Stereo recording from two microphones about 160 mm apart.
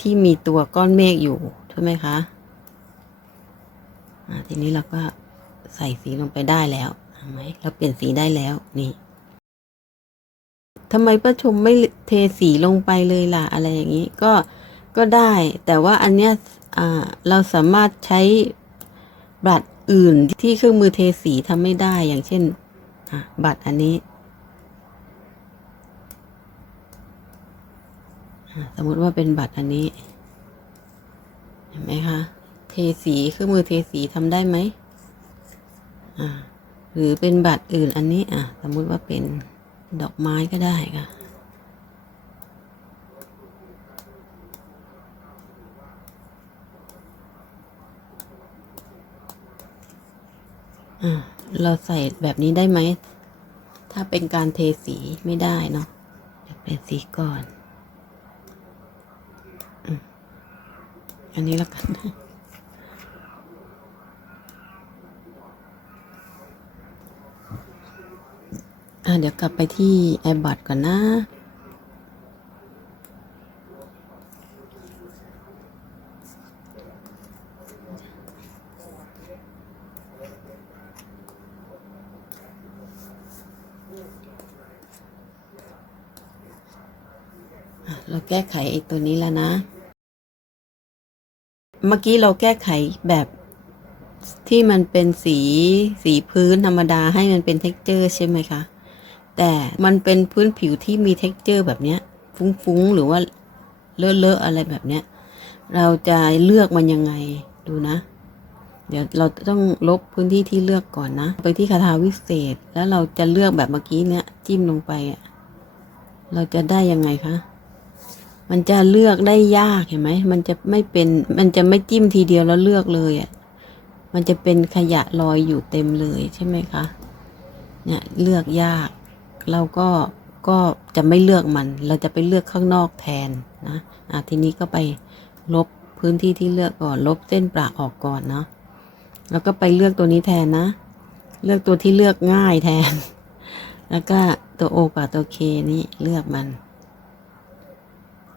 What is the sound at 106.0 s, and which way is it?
Speech, 40° left (ahead or behind).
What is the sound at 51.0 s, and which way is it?
Speech, 35° left (ahead or behind).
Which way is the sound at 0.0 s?
45° left (ahead or behind).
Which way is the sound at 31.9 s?
40° left (ahead or behind).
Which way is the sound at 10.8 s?
40° left (ahead or behind).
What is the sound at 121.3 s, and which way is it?
Speech, 35° left (ahead or behind).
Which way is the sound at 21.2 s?
40° left (ahead or behind).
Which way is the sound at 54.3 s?
35° left (ahead or behind).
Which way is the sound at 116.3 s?
35° left (ahead or behind).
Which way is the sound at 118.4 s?
40° left (ahead or behind).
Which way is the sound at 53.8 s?
30° left (ahead or behind).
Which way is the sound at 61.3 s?
35° left (ahead or behind).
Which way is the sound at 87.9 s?
35° left (ahead or behind).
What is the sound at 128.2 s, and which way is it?
Speech, 40° left (ahead or behind).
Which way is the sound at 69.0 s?
30° left (ahead or behind).